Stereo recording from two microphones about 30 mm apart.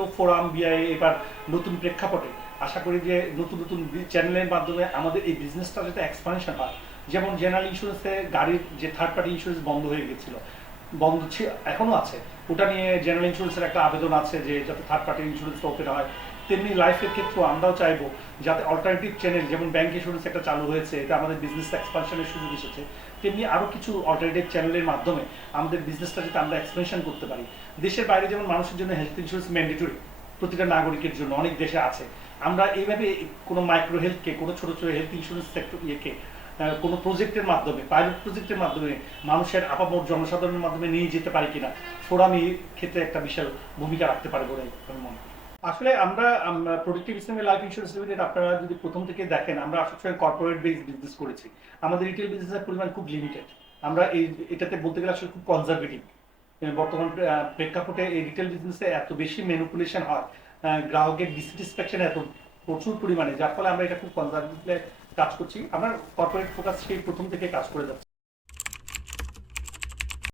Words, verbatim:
Forum বিআই এবার নতুন প্রেক্ষাপটে আশা করি যে নতুন নতুন চ্যানেলের মাধ্যমে আমাদের এই বিজনেসটা যাতে এক্সপানশন হয়। যেমন জেনারেল ইন্স্যুরেন্সে গাড়ির যে থার্ড পার্টি ইন্স্যুরেন্স বন্ধ হয়ে গেছিল, বন্ধ ছিল, এখনো আছে, ওটা নিয়ে জেনারেল ইন্স্যুরেন্সের একটা আবেদন আছে যে যাতে থার্ড পার্টি ইন্স্যুরেন্সটা ওপেন হয়। তেমনি লাইফের ক্ষেত্রেও আমরাও চাইবো যাতে অল্টারনেটিভ চ্যানেল, যেমন ব্যাংক ইন্স্যুরেন্স একটা চালু হয়েছে, এটা আমাদের বিজনেস এক্সপানশনের সুযোগ এসেছে, তেমনি আরও কিছু অল্টারনেটিভ চ্যানেলের মাধ্যমে আমাদের বিজনেসটা যাতে আমরা এক্সপেনশন করতে পারি। দেশের বাইরে যেমন মানুষের জন্য হেলথ ইন্স্যুরেন্স ম্যান্ডেটরি প্রতিটা নাগরিকের জন্য, অনেক দেশে আছে, আমরা এইভাবে কোনো মাইক্রো হেলথকে, কোনো ছোটো ছোটো হেলথ ইন্স্যুরেন্স সেক্টর ইয়েকে কোনো প্রজেক্টের মাধ্যমে, পাইলট প্রজেক্টের মাধ্যমে মানুষের আপামর জনসাধারণের মাধ্যমে নিয়ে যেতে পারি কিনা, ফোরাম এই ক্ষেত্রে একটা বিশাল ভূমিকা রাখতে পারে বলে আমি মনে করি। আসলে আমরা প্রোটেক্টিভ ইসলামী লাইফ ইন্স্যুরেন্স লিমিটেড আপনারা যদি প্রথম থেকে দেখেন, আমরা আসলে কর্পোরেট বেস বিজনেস করেছি। আমাদের রিটেল বিজনেসের পরিমাণ খুব লিমিটেড। আমরা এই এটাতে বলতে গেলে আসলে খুব কনজারভেটিভ। বর্তমান প্রেক্ষাপটে এই রিটেল বিজনেসে এত বেশি ম্যানিপুলেশন হয়, গ্রাহকের ডিসস্যাটিসফ্যাকশন এত প্রচুর পরিমাণে, যার ফলে আমরা এটা খুব কনজারভেটিভলি কাজ করছি। আমরা কর্পোরেট ফোকাস সেই প্রথম থেকে কাজ করে যাচ্ছি।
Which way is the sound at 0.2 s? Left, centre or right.
Left.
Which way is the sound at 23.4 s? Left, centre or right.
Left.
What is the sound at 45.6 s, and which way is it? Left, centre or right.
A man's voice, left.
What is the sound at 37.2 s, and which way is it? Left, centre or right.
A man's voice, left.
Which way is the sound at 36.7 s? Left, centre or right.
Centre.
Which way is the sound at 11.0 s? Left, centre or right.
Left.